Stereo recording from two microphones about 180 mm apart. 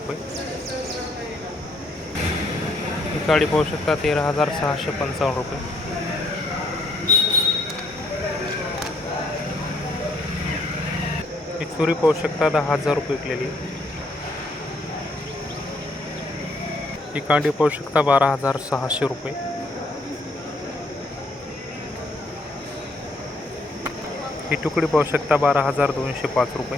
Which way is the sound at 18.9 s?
5° right (ahead or behind).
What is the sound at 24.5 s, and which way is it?
Speech, 5° right (ahead or behind).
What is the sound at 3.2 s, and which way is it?
Speech, 5° left (ahead or behind).